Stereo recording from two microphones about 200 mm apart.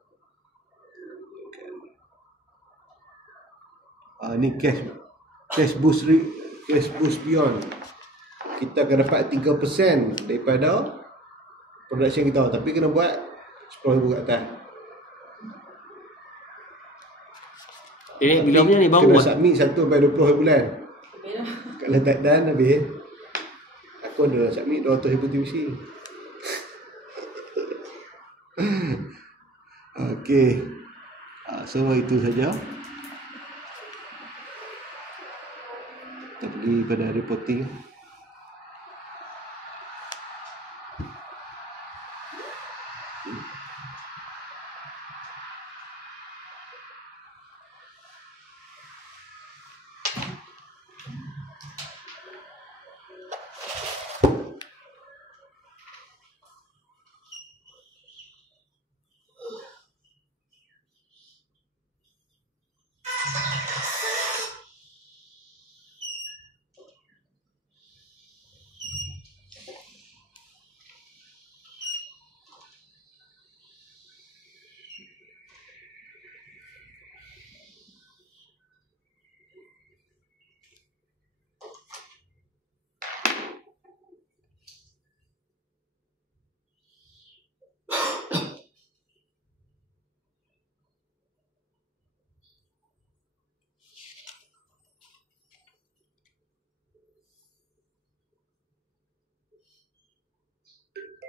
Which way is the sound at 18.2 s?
40° left (ahead or behind).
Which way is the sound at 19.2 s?
55° right (ahead or behind).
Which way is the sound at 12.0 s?
60° right (ahead or behind).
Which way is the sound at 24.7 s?
55° right (ahead or behind).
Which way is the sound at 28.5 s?
55° right (ahead or behind).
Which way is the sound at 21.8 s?
55° right (ahead or behind).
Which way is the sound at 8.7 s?
55° right (ahead or behind).